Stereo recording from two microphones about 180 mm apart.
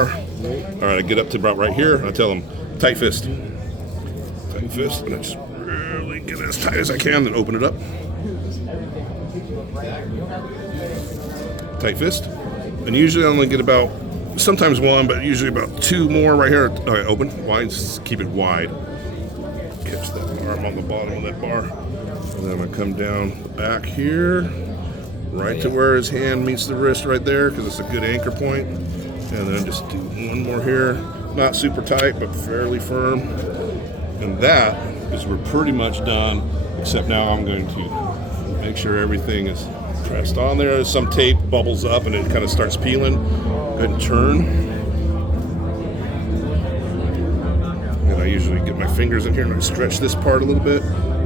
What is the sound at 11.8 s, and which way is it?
Speech, 60° right (ahead or behind).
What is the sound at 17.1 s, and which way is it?
Speech, 85° right.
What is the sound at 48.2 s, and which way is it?
Speech, 60° right (ahead or behind).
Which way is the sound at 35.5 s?
35° right (ahead or behind).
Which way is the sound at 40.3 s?
45° right (ahead or behind).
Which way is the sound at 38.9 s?
55° right (ahead or behind).